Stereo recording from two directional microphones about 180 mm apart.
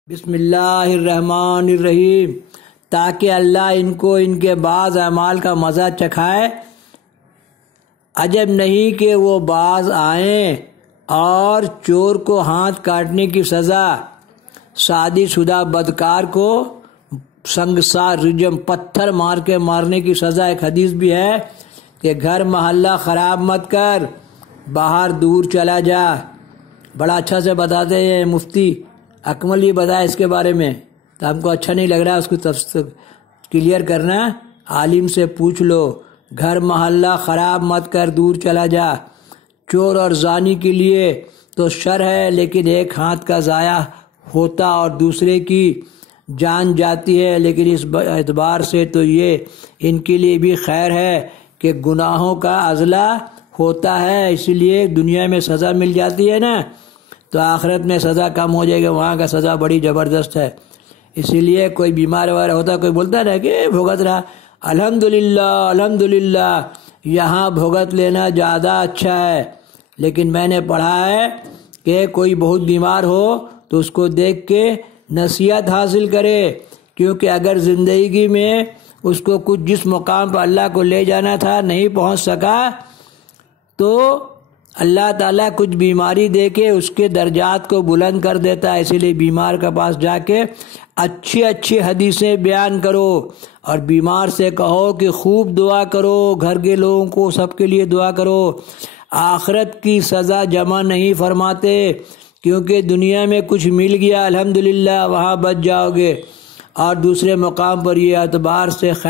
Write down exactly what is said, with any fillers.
बिस्मिल्लाहिर्रहमानिर्रहीम, ताकि अल्लाह इनको इनके बाज़ अमाल का मज़ा चखाए। अजब नहीं कि वो बाज आएँ और चोर को हाथ काटने की सज़ा, शादीशुदा बदकार को संगसार रिजम पत्थर मार के मारने की सज़ा। एक हदीस भी है कि घर महल्ला ख़राब मत कर, बाहर दूर चला जा। बड़ा अच्छा से बताते हैं मुफ्ती अकमल, ये बताया इसके बारे में, तो हमको अच्छा नहीं लग रहा, उसको तफसील क्लियर करना, आलिम से पूछ लो। घर महल्ला ख़राब मत कर, दूर चला जा। चोर और जानी के लिए तो शर है, लेकिन एक हाथ का ज़ाया होता और दूसरे की जान जाती है, लेकिन इस एतबार से तो ये इनके लिए भी खैर है कि गुनाहों का अज़ला होता है, इसलिए दुनिया में सज़ा मिल जाती है ना, तो आखिरत में सज़ा कम हो जाएगी, वहाँ का सज़ा बड़ी ज़बरदस्त है। इसीलिए कोई बीमार वगैरह होता, कोई बोलता है कि भुगत रहा, अल्हम्दुलिल्लाह अल्हम्दुलिल्लाह, यहाँ भुगत लेना ज़्यादा अच्छा है। लेकिन मैंने पढ़ा है कि कोई बहुत बीमार हो तो उसको देख के नसीहत हासिल करे, क्योंकि अगर ज़िंदगी में उसको कुछ जिस मुकाम पर अल्लाह को ले जाना था नहीं पहुँच सका, तो अल्लाह ताला कुछ बीमारी दे के उसके दर्जात को बुलंद कर देता है। इसीलिए बीमार के पास जाके अच्छी अच्छी हदीसें बयान करो और बीमार से कहो कि खूब दुआ करो, घर के लोगों को सबके लिए दुआ करो। आखिरत की सज़ा जमा नहीं फरमाते, क्योंकि दुनिया में कुछ मिल गया अल्हम्दुलिल्लाह, वहाँ बच जाओगे, और दूसरे मुकाम पर ये एतबार से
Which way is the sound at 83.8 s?
40° left (ahead or behind).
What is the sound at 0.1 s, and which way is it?
A man's voice, 40° left (ahead or behind).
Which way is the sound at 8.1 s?
40° left (ahead or behind).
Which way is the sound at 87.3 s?
40° left (ahead or behind).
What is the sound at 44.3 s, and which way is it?
Speech, 40° left (ahead or behind).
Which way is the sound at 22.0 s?
40° left (ahead or behind).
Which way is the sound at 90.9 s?
45° left (ahead or behind).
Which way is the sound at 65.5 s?
40° left (ahead or behind).